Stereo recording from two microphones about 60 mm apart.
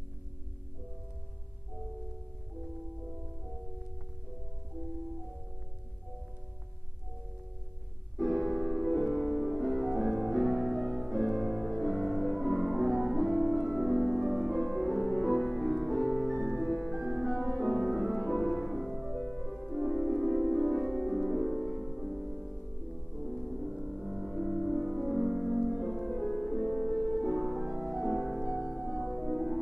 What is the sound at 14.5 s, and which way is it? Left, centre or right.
Music, centre.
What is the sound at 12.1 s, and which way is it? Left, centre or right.
Music, centre.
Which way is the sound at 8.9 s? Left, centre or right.
Left.